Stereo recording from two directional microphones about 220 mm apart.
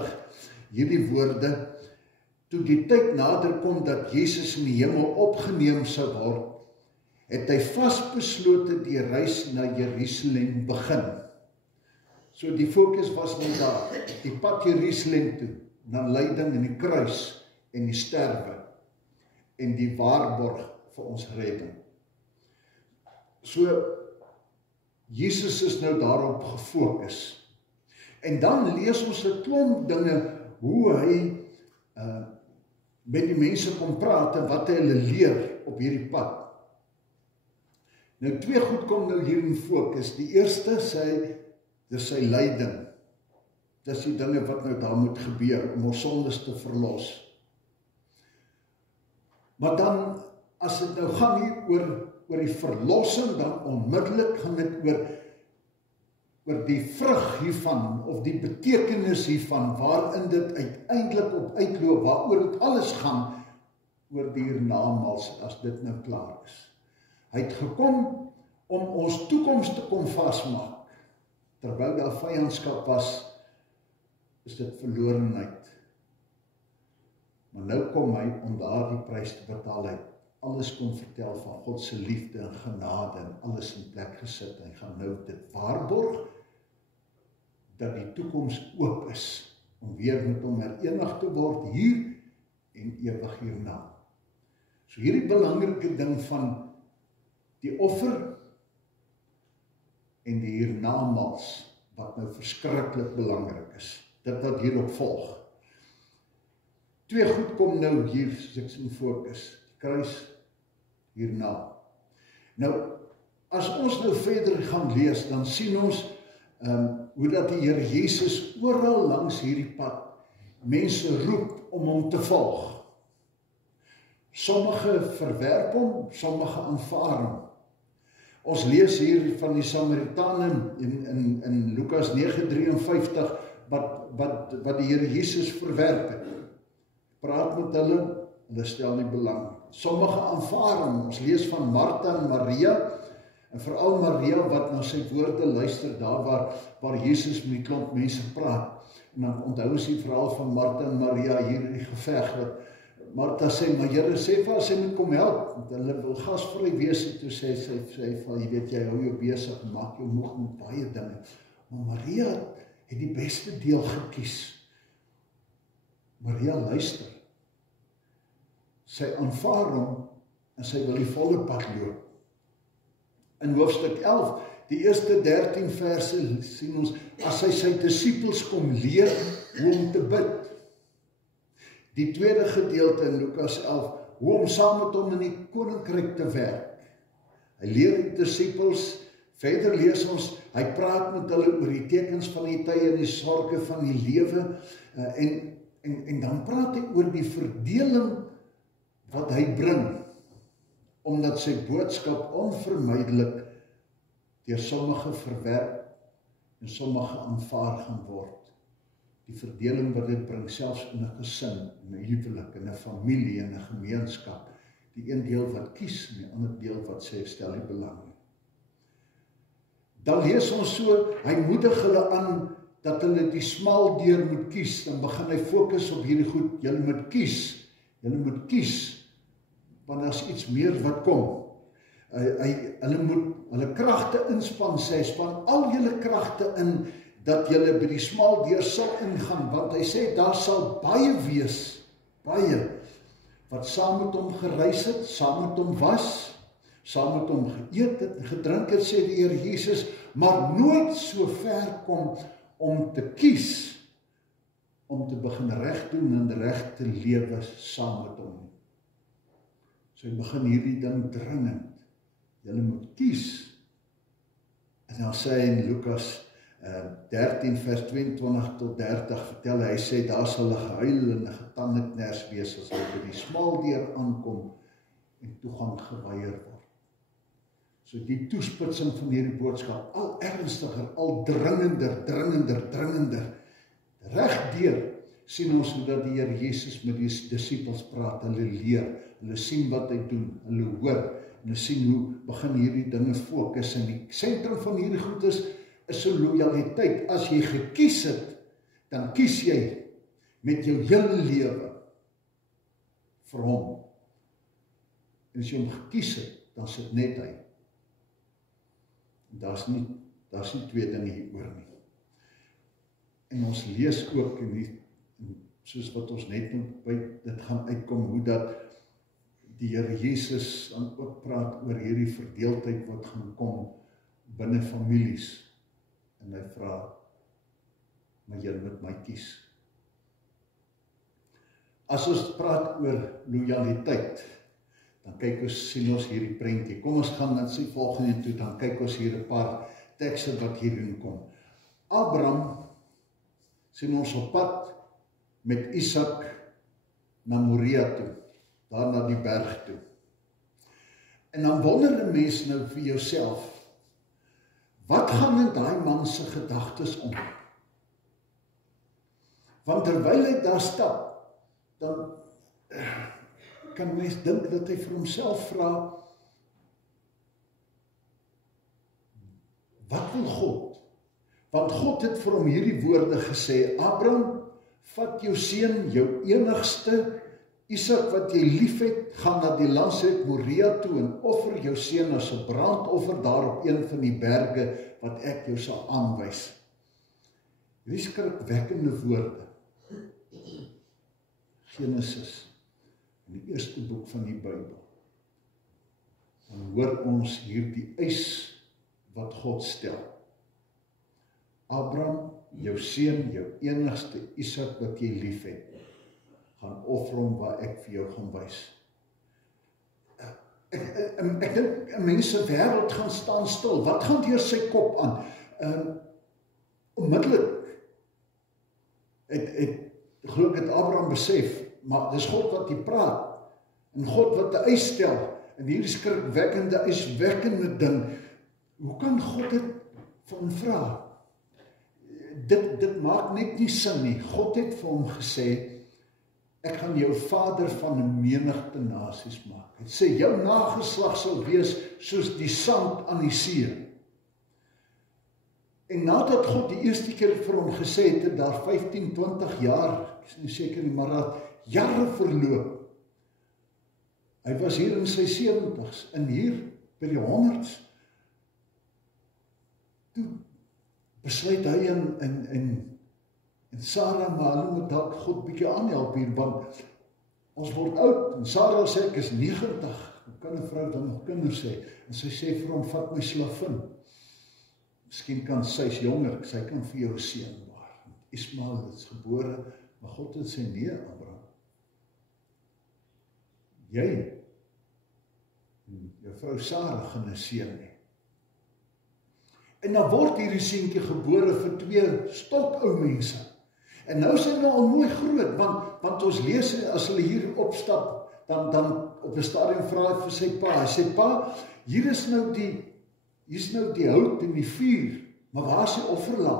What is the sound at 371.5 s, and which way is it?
Speech, 55° left (ahead or behind).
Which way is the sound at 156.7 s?
55° left (ahead or behind).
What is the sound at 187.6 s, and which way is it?
A man's voice, 55° left (ahead or behind).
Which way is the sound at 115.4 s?
55° left (ahead or behind).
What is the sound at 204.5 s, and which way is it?
A man's voice, 55° left (ahead or behind).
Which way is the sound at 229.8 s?
55° left (ahead or behind).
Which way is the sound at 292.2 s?
55° left (ahead or behind).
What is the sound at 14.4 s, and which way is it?
A man's voice, 55° left (ahead or behind).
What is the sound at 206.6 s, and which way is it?
A man's voice, 55° left (ahead or behind).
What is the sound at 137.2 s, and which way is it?
A man's voice, 55° left (ahead or behind).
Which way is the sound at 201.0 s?
55° left (ahead or behind).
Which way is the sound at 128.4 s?
55° left (ahead or behind).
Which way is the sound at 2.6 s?
55° left (ahead or behind).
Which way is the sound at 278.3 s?
55° left (ahead or behind).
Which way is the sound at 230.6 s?
55° left (ahead or behind).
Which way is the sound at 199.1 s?
55° left (ahead or behind).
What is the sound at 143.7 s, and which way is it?
A man's voice, 55° left (ahead or behind).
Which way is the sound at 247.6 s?
55° left (ahead or behind).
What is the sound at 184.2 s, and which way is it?
A man's voice, 55° left (ahead or behind).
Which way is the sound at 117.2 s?
55° left (ahead or behind).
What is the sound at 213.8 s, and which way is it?
A man's voice, 55° left (ahead or behind).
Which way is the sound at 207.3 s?
55° left (ahead or behind).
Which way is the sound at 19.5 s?
55° left (ahead or behind).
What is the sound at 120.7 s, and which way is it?
A man's voice, 55° left (ahead or behind).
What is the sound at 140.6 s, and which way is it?
A man's voice, 55° left (ahead or behind).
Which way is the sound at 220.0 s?
55° left (ahead or behind).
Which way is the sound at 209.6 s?
55° left (ahead or behind).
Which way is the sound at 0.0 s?
55° left (ahead or behind).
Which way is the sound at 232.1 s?
55° left (ahead or behind).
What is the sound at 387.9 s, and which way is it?
Speech, 55° left (ahead or behind).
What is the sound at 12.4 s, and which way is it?
A man's voice, 55° left (ahead or behind).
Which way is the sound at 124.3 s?
60° left (ahead or behind).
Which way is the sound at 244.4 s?
55° left (ahead or behind).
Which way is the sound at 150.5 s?
55° left (ahead or behind).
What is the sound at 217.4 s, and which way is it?
A man's voice, 55° left (ahead or behind).